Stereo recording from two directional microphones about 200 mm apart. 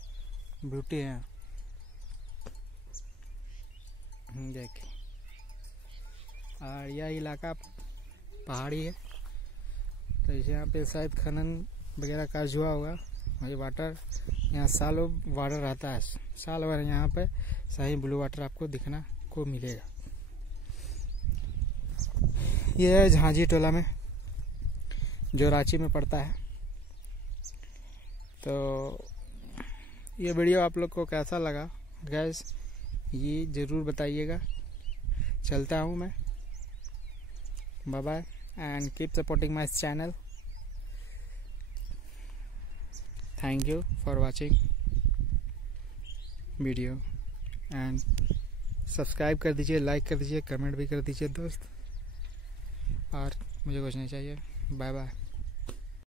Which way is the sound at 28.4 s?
10° left (ahead or behind).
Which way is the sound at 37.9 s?
10° left (ahead or behind).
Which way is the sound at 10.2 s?
10° left (ahead or behind).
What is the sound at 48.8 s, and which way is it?
Speech, 5° right (ahead or behind).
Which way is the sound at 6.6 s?
10° left (ahead or behind).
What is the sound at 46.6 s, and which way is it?
Speech, 5° left (ahead or behind).